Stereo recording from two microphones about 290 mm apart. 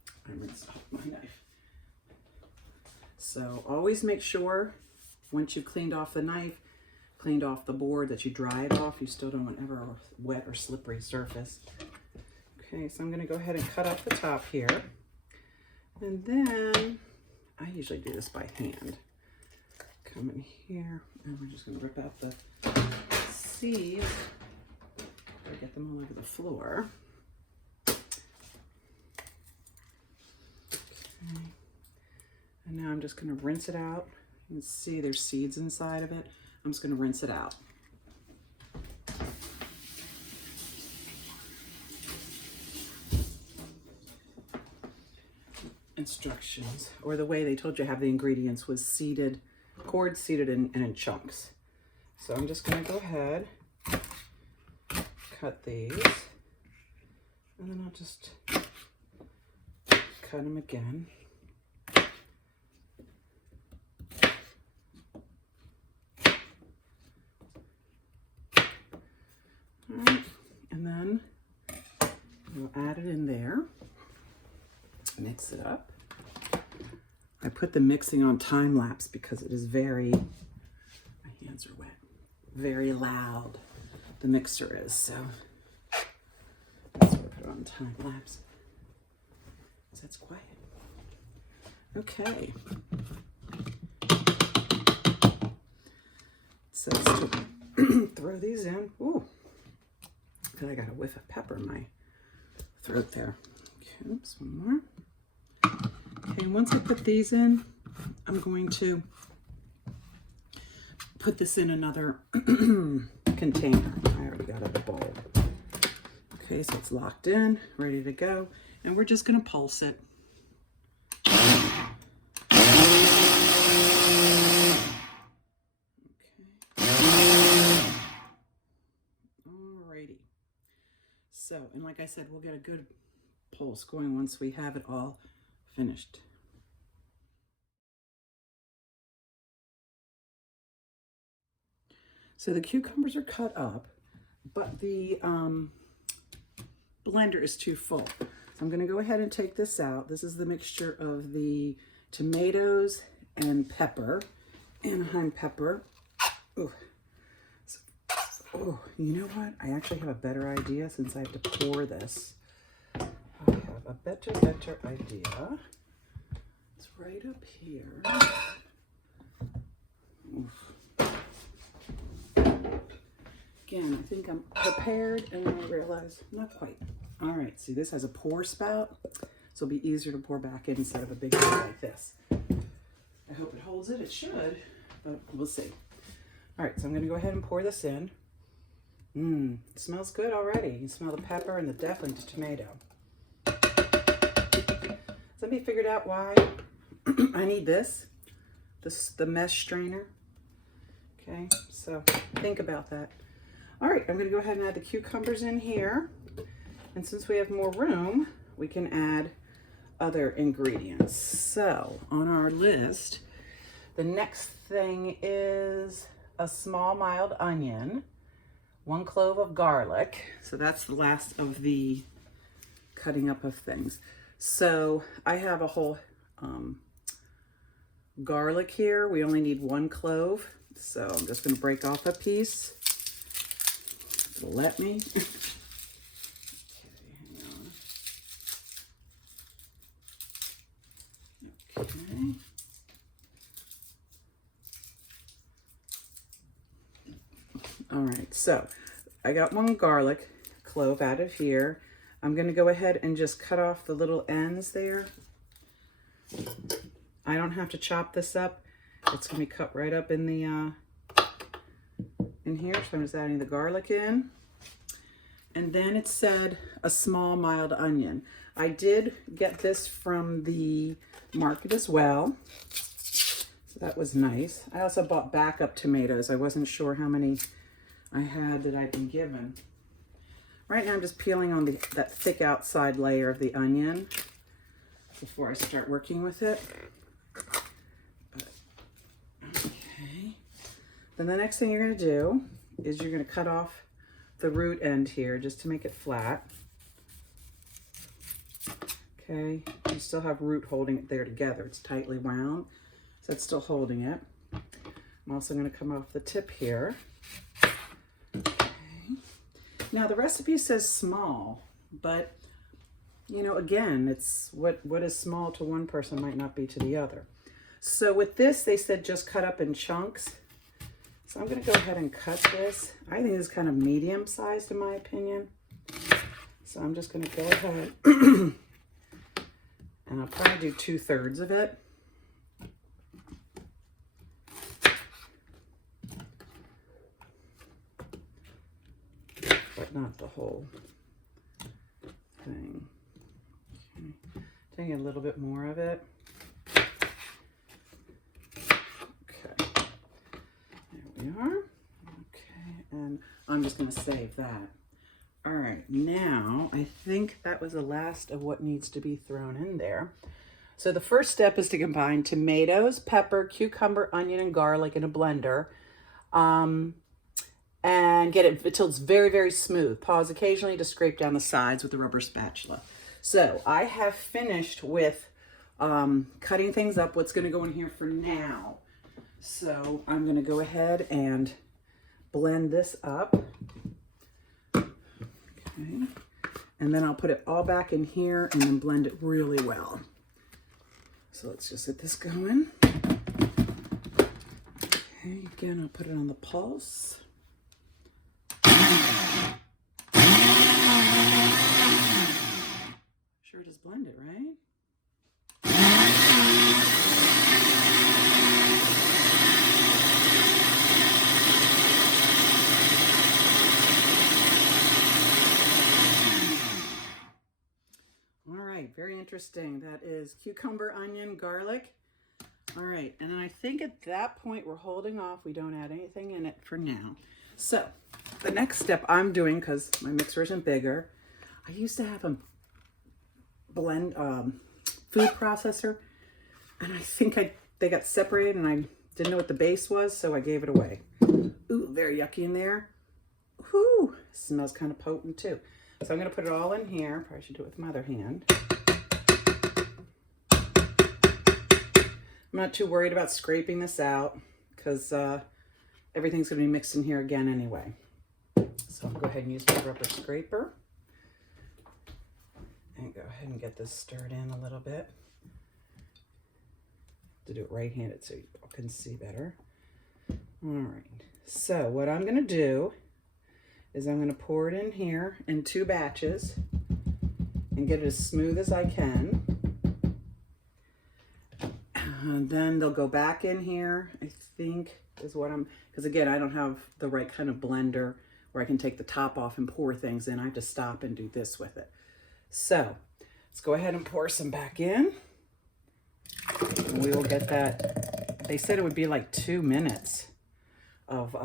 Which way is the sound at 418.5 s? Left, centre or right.
Centre.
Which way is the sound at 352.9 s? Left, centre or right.
Centre.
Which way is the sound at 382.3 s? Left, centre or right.
Centre.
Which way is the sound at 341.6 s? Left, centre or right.
Centre.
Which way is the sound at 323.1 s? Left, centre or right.
Centre.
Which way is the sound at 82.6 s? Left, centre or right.
Centre.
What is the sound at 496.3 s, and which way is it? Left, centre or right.
Boat, centre.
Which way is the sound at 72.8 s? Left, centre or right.
Centre.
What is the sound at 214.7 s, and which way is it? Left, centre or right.
Speech, centre.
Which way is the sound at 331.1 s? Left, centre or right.
Centre.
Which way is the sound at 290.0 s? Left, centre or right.
Left.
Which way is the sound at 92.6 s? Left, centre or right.
Centre.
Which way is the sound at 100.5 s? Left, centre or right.
Centre.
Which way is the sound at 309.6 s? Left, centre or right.
Centre.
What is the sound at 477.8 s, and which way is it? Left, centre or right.
Speech, centre.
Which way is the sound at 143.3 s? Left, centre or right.
Centre.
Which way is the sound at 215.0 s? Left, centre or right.
Centre.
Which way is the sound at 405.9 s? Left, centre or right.
Centre.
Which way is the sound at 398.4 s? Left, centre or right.
Centre.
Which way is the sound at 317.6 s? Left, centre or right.
Centre.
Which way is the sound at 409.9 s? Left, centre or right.
Centre.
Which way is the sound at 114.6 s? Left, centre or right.
Centre.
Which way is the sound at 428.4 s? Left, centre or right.
Centre.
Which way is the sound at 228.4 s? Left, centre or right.
Centre.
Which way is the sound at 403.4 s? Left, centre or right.
Left.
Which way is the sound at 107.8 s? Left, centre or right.
Centre.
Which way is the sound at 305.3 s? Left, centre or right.
Centre.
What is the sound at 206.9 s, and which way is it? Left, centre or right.
Speech, centre.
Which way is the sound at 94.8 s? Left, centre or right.
Centre.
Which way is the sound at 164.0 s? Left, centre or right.
Centre.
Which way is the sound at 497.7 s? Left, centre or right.
Centre.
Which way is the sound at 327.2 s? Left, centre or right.
Centre.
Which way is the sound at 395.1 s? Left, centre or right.
Centre.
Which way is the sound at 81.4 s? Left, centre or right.
Centre.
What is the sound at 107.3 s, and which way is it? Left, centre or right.
Speech, centre.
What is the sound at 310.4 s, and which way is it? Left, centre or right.
Speech, centre.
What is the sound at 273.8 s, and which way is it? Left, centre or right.
Speech, centre.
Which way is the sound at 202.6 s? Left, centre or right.
Centre.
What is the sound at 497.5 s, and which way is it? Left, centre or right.
Speech, centre.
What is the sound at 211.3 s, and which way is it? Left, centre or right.
Speech, centre.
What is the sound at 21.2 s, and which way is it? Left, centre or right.
Speech, centre.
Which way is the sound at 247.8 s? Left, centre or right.
Centre.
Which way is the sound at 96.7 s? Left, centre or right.
Centre.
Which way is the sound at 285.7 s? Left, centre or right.
Centre.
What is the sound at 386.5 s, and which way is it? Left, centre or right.
Speech, centre.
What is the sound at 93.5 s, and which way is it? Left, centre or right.
Typing, centre.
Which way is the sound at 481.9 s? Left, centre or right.
Centre.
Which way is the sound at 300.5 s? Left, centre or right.
Centre.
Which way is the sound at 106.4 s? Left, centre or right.
Left.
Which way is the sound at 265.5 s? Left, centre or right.
Left.